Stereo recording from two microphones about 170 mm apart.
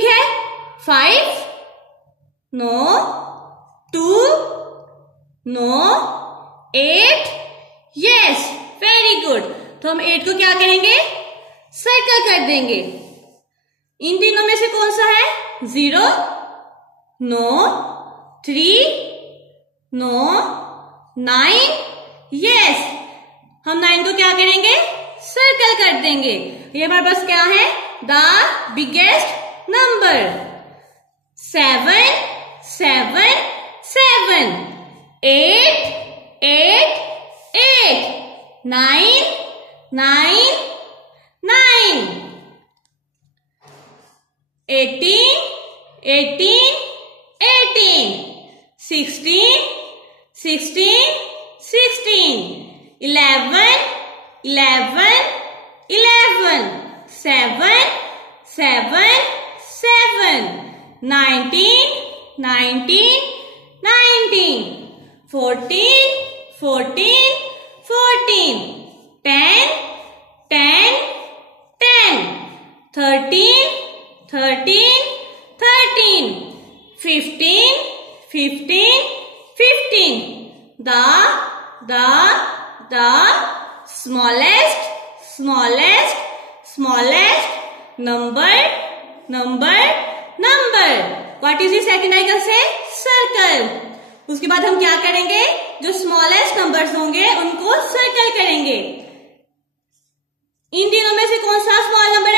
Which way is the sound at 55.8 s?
65° right (ahead or behind).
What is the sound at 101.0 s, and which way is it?
A woman's voice, 65° right (ahead or behind).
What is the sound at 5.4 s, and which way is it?
A woman's voice, 65° right (ahead or behind).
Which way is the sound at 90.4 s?
65° right (ahead or behind).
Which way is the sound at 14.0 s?
70° right (ahead or behind).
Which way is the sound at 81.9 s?
65° right (ahead or behind).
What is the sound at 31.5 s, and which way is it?
A woman's voice, 70° right (ahead or behind).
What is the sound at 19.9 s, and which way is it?
A woman's voice, 70° right (ahead or behind).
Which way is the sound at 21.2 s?
70° right (ahead or behind).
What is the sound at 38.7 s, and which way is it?
A woman's voice, 65° right (ahead or behind).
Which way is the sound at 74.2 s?
70° right (ahead or behind).